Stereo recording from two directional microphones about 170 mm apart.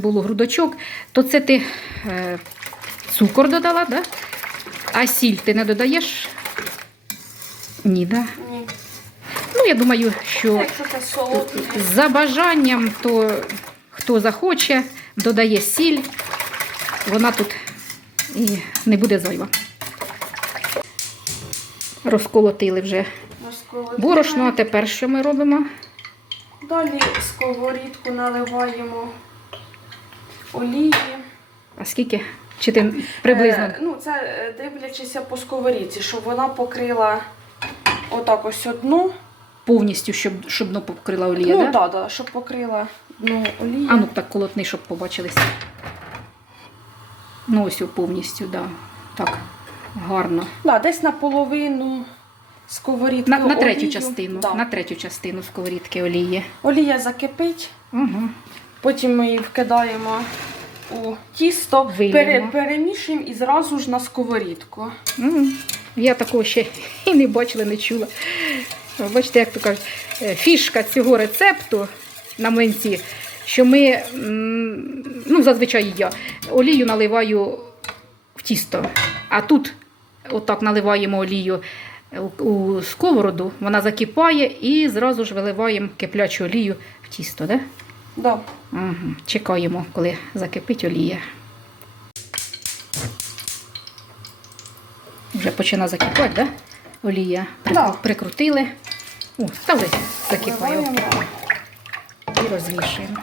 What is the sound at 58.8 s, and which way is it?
Speech, 20° right (ahead or behind).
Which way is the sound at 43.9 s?
5° right (ahead or behind).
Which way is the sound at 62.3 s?
10° right (ahead or behind).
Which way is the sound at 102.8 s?
Centre (ahead or behind).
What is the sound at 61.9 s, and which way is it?
Speech, 5° left (ahead or behind).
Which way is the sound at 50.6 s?
30° right (ahead or behind).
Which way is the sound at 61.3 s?
10° right (ahead or behind).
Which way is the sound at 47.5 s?
Centre (ahead or behind).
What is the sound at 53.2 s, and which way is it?
A woman's voice, centre (ahead or behind).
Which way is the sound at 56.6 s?
25° right (ahead or behind).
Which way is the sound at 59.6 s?
Centre (ahead or behind).